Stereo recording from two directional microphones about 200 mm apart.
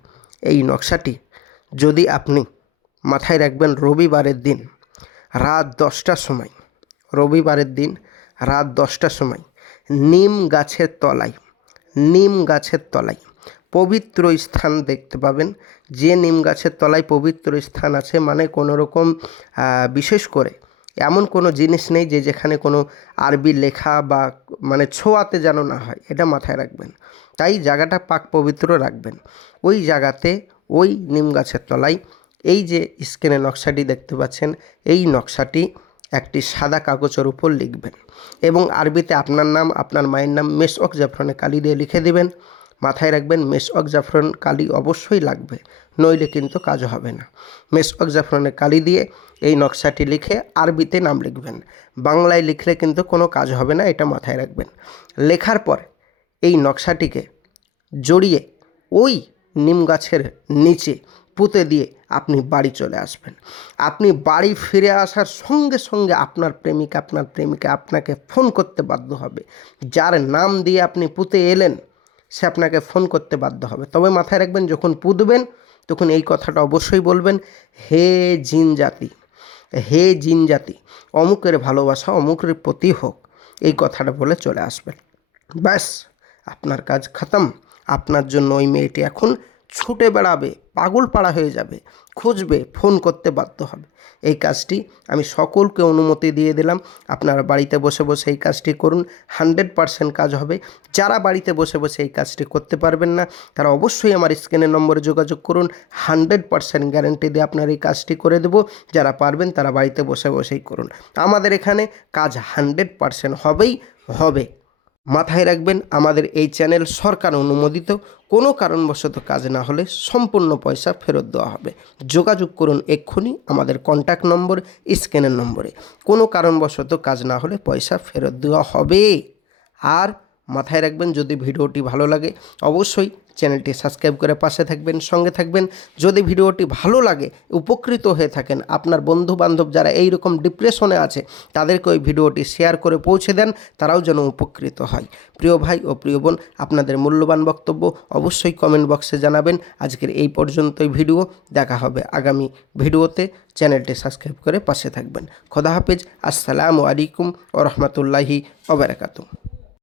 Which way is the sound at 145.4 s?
30° left (ahead or behind).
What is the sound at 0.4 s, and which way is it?
A man's voice, 40° left (ahead or behind).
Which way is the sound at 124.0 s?
25° left (ahead or behind).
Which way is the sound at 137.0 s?
30° left (ahead or behind).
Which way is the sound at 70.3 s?
25° left (ahead or behind).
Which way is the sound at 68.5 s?
35° left (ahead or behind).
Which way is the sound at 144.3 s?
40° left (ahead or behind).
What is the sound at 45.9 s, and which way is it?
Speech, 30° left (ahead or behind).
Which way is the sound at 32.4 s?
25° left (ahead or behind).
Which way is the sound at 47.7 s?
35° left (ahead or behind).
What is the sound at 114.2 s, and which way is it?
A man's voice, 30° left (ahead or behind).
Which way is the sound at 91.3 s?
30° left (ahead or behind).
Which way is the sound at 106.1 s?
25° left (ahead or behind).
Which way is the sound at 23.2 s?
40° left (ahead or behind).